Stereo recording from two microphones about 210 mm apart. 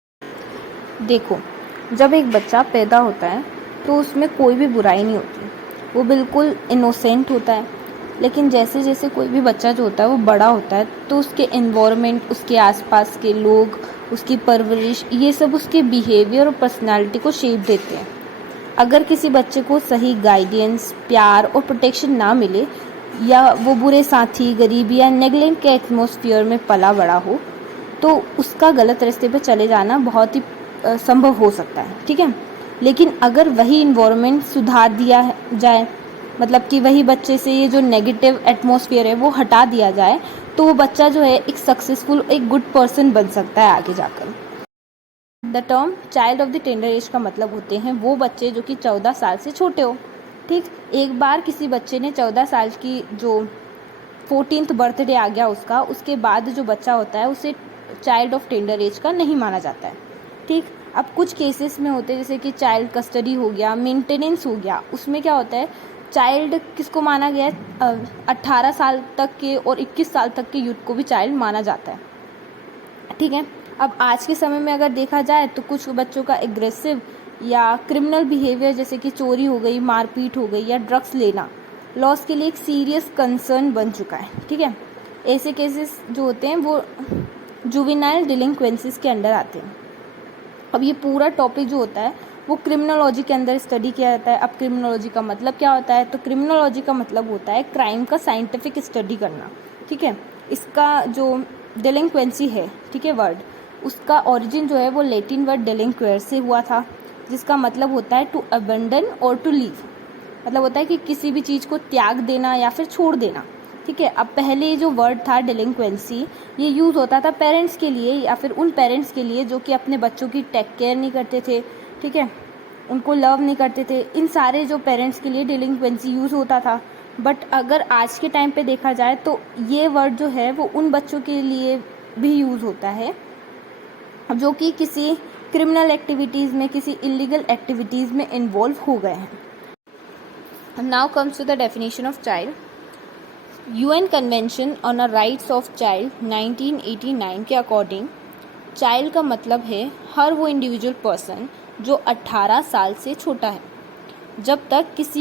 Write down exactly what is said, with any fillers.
देखो, जब एक बच्चा पैदा होता है तो उसमें कोई भी बुराई नहीं होती, वो बिल्कुल इनोसेंट होता है। लेकिन जैसे जैसे कोई भी बच्चा जो होता है वो बड़ा होता है तो उसके एनवायरनमेंट, उसके आसपास के लोग, उसकी परवरिश, ये सब उसके बिहेवियर और पर्सनालिटी को शेप देते हैं। अगर किसी बच्चे को सही गाइडेंस, प्यार और प्रोटेक्शन ना मिले, या वो बुरे साथी, गरीबी या नेग्लेक्ट के एटमॉस्फेयर में पला बड़ा हो, तो उसका गलत रास्ते पर चले जाना बहुत ही संभव हो सकता है। ठीक है, लेकिन अगर वही इन्वायरमेंट सुधार दिया जाए, मतलब कि वही बच्चे से ये जो नेगेटिव एटमॉस्फेयर है वो हटा दिया जाए, तो वो बच्चा जो है एक सक्सेसफुल, एक गुड पर्सन बन सकता है आगे जाकर। The term child of the tender as का मतलब होते हैं वो बच्चे जो कि चौदह साल से छोटे हो। ठीक, एक बार किसी बच्चे ने चौदह साल की जो फोर्टीन्थ बर्थडे आ गया उसका, उसके बाद जो बच्चा होता है उसे चाइल्ड ऑफ टेंडर एज का नहीं माना जाता है। ठीक, अब कुछ केसेस में होते हैं जैसे कि चाइल्ड कस्टडी हो गया, मेंटेनेंस हो गया, उसमें क्या होता है, चाइल्ड किसको माना गया है, अट्ठारह साल तक के और इक्कीस साल तक के यूथ को भी चाइल्ड माना जाता है। ठीक है, अब आज के समय में अगर देखा जाए तो कुछ बच्चों का एग्रेसिव या क्रिमिनल बिहेवियर जैसे कि चोरी हो गई, मारपीट हो गई या ड्रग्स लेना लॉस के लिए एक सीरियस कंसर्न बन चुका है। ठीक है, ऐसे केसेस जो होते हैं वो जुवेनाइल डिलिंक्वेंसीज के अंडर आते हैं। अब ये पूरा टॉपिक जो होता है वो क्रिमिनोलॉजी के अंदर स्टडी किया जाता है। अब क्रिमिनोलॉजी का मतलब क्या होता है, तो क्रिमिनोलॉजी का मतलब होता है क्राइम का साइंटिफिक स्टडी करना। ठीक है, इसका जो डिलिंक्वेंसी है, ठीक है, वर्ड, उसका ओरिजिन जो है वो लैटिन वर्ड डिलिंक्वेर से हुआ था, जिसका मतलब होता है टू अबंडन और टू लीव, मतलब होता है कि किसी भी चीज़ को त्याग देना या फिर छोड़ देना। ठीक है, अब पहले जो वर्ड था डिलिंक्वेंसी, ये यूज़ होता था पेरेंट्स के लिए या फिर उन पेरेंट्स के लिए जो कि अपने बच्चों की टेक केयर नहीं करते थे। ठीक है, उनको लव नहीं करते थे, इन सारे जो पेरेंट्स के लिए डिलिंक्वेंसी यूज़ होता था। बट अगर आज के टाइम पे देखा जाए तो ये वर्ड जो है वो उन बच्चों के लिए भी यूज़ होता है जो कि किसी क्रिमिनल एक्टिविटीज़ में, किसी इलीगल एक्टिविटीज़ में इन्वॉल्व हो गए हैं। Now comes to the definition of child. UN convention on the rights of child nineteen eighty nine के अकॉर्डिंग चाइल्ड का मतलब है हर वो इंडिविजुअल पर्सन जो अठारह साल से छोटा है, जब तक किसी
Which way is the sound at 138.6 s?
15° right (ahead or behind).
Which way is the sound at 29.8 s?
10° right (ahead or behind).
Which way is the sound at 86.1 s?
25° right (ahead or behind).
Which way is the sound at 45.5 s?
25° right (ahead or behind).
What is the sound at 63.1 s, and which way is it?
Speech, 25° right (ahead or behind).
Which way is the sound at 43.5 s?
15° right (ahead or behind).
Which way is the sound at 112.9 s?
30° right (ahead or behind).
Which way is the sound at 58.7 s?
5° right (ahead or behind).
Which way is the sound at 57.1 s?
Centre (ahead or behind).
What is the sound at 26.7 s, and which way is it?
Speech, 15° right (ahead or behind).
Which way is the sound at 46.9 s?
30° right (ahead or behind).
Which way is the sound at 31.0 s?
25° right (ahead or behind).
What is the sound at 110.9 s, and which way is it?
A woman's voice, 25° right (ahead or behind).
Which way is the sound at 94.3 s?
15° right (ahead or behind).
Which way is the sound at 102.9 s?
30° right (ahead or behind).